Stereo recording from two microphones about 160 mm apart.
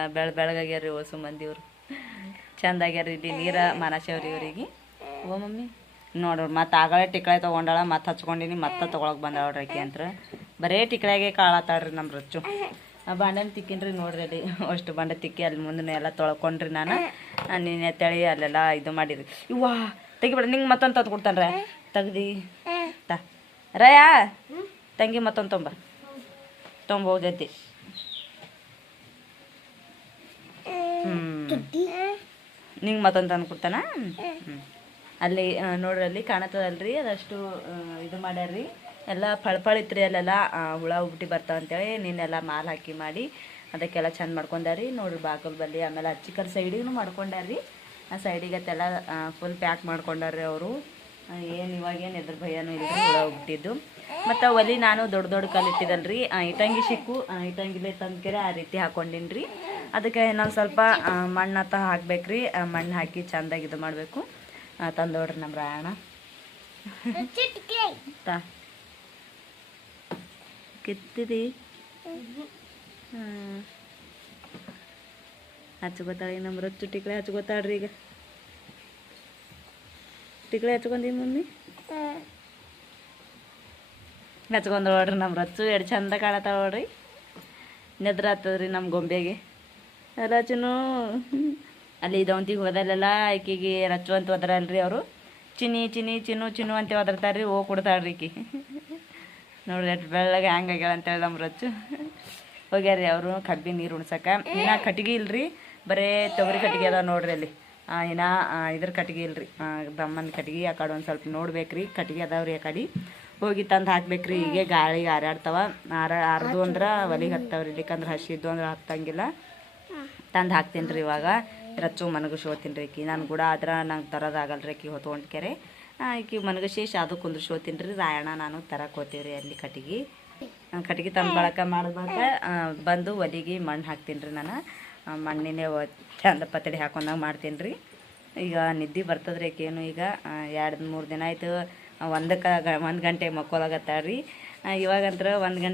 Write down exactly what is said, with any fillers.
ಬೆಳ ಬೆಳಗಾಗ್ಯಾರ ರೀ ಹೊಸ ಮಂದಿವ್ರು ಚಂದ ಆಗ್ಯಾರ ಇಲ್ಲಿ ನೀರ ಮನಸೇವ್ರಿ ಇವ್ರಿಗೆ ಓ ಮಮ್ಮಿ ನೋಡ್ರಿ ಮತ್ತೆ ಆಗಲೇ ಟಿಕಳೆ ತೊಗೊಂಡಾಳ ಮತ್ತೆ ಹಚ್ಕೊಂಡಿನಿ ಮತ್ತೆ ತೊಗೊಳಕ್ಕೆ ಬಂದಾಳ್ರಿ ಆಕಿ ಅಂತ ಬರೇ ಟಿಕಳೆಗೆ ಕಾಳತ್ತಾಳ್ರಿ ನಮ್ಮ ರಚ್ಚು ಆ ಬಾಂಡೆನ ತಿಕ್ಕಿನ್ರಿ ನೋಡ್ರಿ ಅಲ್ಲಿ ಅಷ್ಟು ಬಾಂಡೆ ತಿಕ್ಕಿ ಅಲ್ಲಿ ಮುಂದೆ ಎಲ್ಲ ತೊಳ್ಕೊಂಡ್ರಿ ನಾನು ನೀನು ತಳಿ ಅಲ್ಲೆಲ್ಲ ಇದು ಮಾಡಿರಿ ಇವ್ವಾ ತೆಗಿಬೇಡ ನಿಂಗೆ ಮತ್ತೊಂದು ತಂದು ಕೊಡ್ತಾನ್ರೆ ತೆಗ್ದು ತಾ ರಯಾ ತಂಗಿ ಮತ್ತೊಂದು ತೊಂಬ ತೊಂಬ ಹೋಗ್ತೈತಿ ಹ್ಞೂ ನಿಂಗೆ ಮತ್ತೊಂದು ತಂದು ಕೊಡ್ತಾನ ಹ್ಞೂ ಅಲ್ಲಿ ನೋಡ್ರಿ ಅಲ್ಲಿ ಕಾಣತ್ತದಲ್ರಿ ಅದಷ್ಟು ಇದು ಮಾಡ್ಯಾರ್ರಿ ಎಲ್ಲ ಫಳಫಳ ಇತ್ರಿ ಅಲ್ಲೆಲ್ಲ ಹುಳ ಉಬ್ಬಿಟ್ಟು ಬರ್ತಾವ ಅಂತೇಳಿ ನೀನೆಲ್ಲ ಮಾಲ್ ಹಾಕಿ ಮಾಡಿ ಅದಕ್ಕೆಲ್ಲ ಚಂದ ಮಾಡ್ಕೊಂಡಾರಿ ನೋಡ್ರಿ ಬಾಕಲ್ ಬಲ್ಲಿ ಆಮೇಲೆ ಅಚ್ಚಿಕರ್ ಸೈಡಿಗೂ ಮಾಡ್ಕೊಂಡಾರ್ರಿ ಆ ಸೈಡಿಗೆ ಅದೆಲ್ಲ ಫುಲ್ ಪ್ಯಾಕ್ ಮಾಡ್ಕೊಂಡಾರ್ರಿ ಅವರು ಏನು ಇವಾಗೇನು ಎದ್ರ ಭಯನೂ ಇಲ್ರಿ ಹುಳ ಉಬ್ಬಿಟ್ಟಿದ್ದು ಮತ್ತು ಒಲಿ ನಾನು ದೊಡ್ಡ ದೊಡ್ಡ ಕಲ್ಲು ಇಟ್ಟಿದ್ದಲ್ರಿ ಇಟಂಗಿ ಸಿಕ್ಕು ಇಟಂಗಿಲೆ ತಂದ್ಕೆರೆ ಆ ರೀತಿ ಹಾಕೊಂಡಿನ್ರಿ ಅದಕ್ಕೆ ಇನ್ನೊಂದು ಸ್ವಲ್ಪ ಮಣ್ಣು ಹತ್ತ ಹಾಕ್ಬೇಕ್ರಿ ಮಣ್ಣು ಹಾಕಿ ಚೆಂದಾಗಿ ಇದು ಮಾಡಬೇಕು ತಂದೋಡ್ರಿ ನಮ್ಮ ರಾಯಣ್ಣ ತಾ ಕಿತ್ತಿದಿ ಹಾಂ ಹಚ್ಕೋತಾಳೆ ನಮ್ಮ ರೊಚ್ಚು ಟಿಕ್ಳೆ ಹಚ್ಕೋತಾಳ್ರಿ ಈಗ ಟಿಕ್ಳೆ ಹಚ್ಕೊಂಡಿ ಮಮ್ಮಿ ಹಚ್ಕೊಂಡು ನೋಡ್ರಿ ನಮ್ಮ ರಚ್ಚು ಎರಡು ಚಂದ ಕಾಣತ್ತಾವ ನೋಡ್ರಿ ನೆದ್ರ ಆಗ್ತದ್ರಿ ನಮ್ಮ ಗೊಂಬೆಗೆ ರಚನು ಅಲ್ಲಿ ಇದೊಂತಿಗೆ ಹೋದಲ್ಲೆಲ್ಲ ಆಕೆಗೆ ರಚ್ಚು ಅಂತ ಹೋದ್ರಲ್ರಿ ಅವರು ಚಿನಿ ಚಿನಿ ಚಿನ್ನು ಚಿನ್ನು ಅಂತ ಹೋದಿರ್ತಾರ್ರಿ ಹೋಗಿ ಕೊಡ್ತಾಳ್ರಿ ಈಕಿ ನೋಡ್ರಿ ಎಷ್ಟು ಬೆಳ್ಳಗೆ ಹ್ಯಾಂಗೆ ಆಗ್ಯಾಳ ಅಂತೇಳಿ ನಮ್ಮ ರಚ್ಚು ಹೋಗ್ಯಾರ್ರಿ ಅವರು ಕಬ್ಬಿ ನೀರು ಉಣ್ಸಕ್ಕೆ ಇನ್ನು ಕಟ್ಟಿಗೆ ಇಲ್ರಿ ಬರೇ ತೊಗರಿ ಕಟ್ಟಿಗೆ ಅದಾವ ನೋಡ್ರಿ ಅಲ್ಲಿ ಇನ್ನು ಇದ್ರ ಕಟ್ಟಿಗೆ ಇಲ್ರಿ ಬ್ರಹ್ಮನ ಕಟ್ಟಿಗೆ ಆ ಕಡೆ ಒಂದು ಸ್ವಲ್ಪ ನೋಡ್ಬೇಕ್ರಿ ಕಟ್ಟಿಗೆ ಅದಾವ್ರಿ ಆ ಕಡೆ ಹೋಗಿ ತಂದು ಹಾಕ್ಬೇಕ್ರಿ ಹೀಗೆ ಗಾಳಿಗೆ ಹಾರಾಡ್ತಾವ ಹಾರ ಹಾರ್ದು ಅಂದ್ರೆ ಒಲಿಗೆ ಹತ್ತವ್ರಿ ಇಲ್ಲಿಕಂದ್ರೆ ಹಸಿದ್ದು ಅಂದ್ರೆ ಹತ್ತಂಗಿಲ್ಲ ತಂದು ಹಾಕ್ತೀನಿ ರೀ ಇವಾಗ ರಚ್ಚು ಮನಗಸಿ ಹೋಗ್ತೀನಿ ರೀ ಈಕಿ ನಾನು ಕೂಡ ಆದ್ರೆ ನಂಗೆ ತರೋದಾಗಲ್ಲ ರೀ ಆಕಿ ಹೊತ್ಕೊಂಡು ಕೆರೆ ಈಕಿ ಮನಗಸಿ ಶಾದು ಕುಂದ್ರಿಸಿ ಹೋಗ್ತೀನಿ ರೀ ರಾಯಣ್ಣ ನಾನು ತರಕ್ಕೆ ಹೋಗ್ತೀವಿ ರೀ ಅಲ್ಲಿ ಕಟ್ಟಿಗೆ ಕಟ್ಟಿಗೆ ತಂದು ಬಳಕೆ ಮಾಡ್ಬೇಕು ಬಂದು ಒಲಿಗೆ ಮಣ್ಣು ಹಾಕ್ತೀನಿ ರೀ ನಾನು ಮಣ್ಣಿನೇ ಚಂದ ಪತ್ತಡಿ ಹಾಕೊಂಡಾಗ ಮಾಡ್ತೀನಿ ರೀ ಈಗ ನಿದ್ದೆ ಬರ್ತದ್ರಿ ಆಕೇನು ಈಗ ಎರಡು ಮೂರು ದಿನ ಆಯಿತು ಒಂದಕ್ಕೆ ಒಂದು ಗಂಟೆ ಮಕ್ಕೋಲಾಗತ್ತಾರ ರೀ ಇವಾಗಂದ್ರೆ ಒಂದು ಗಂಟೆ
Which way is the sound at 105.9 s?
10° right (ahead or behind).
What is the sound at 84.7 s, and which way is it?
Speech, centre (ahead or behind).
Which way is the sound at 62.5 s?
10° left (ahead or behind).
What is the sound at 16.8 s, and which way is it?
Speech, 10° right (ahead or behind).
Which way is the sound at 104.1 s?
5° right (ahead or behind).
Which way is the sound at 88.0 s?
Centre (ahead or behind).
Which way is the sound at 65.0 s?
20° left (ahead or behind).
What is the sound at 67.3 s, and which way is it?
Speech, 35° right (ahead or behind).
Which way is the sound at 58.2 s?
10° left (ahead or behind).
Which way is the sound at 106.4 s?
5° left (ahead or behind).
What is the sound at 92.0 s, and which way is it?
Speech, centre (ahead or behind).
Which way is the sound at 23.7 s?
Centre (ahead or behind).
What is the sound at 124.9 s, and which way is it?
Speech, 10° left (ahead or behind).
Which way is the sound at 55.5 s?
25° left (ahead or behind).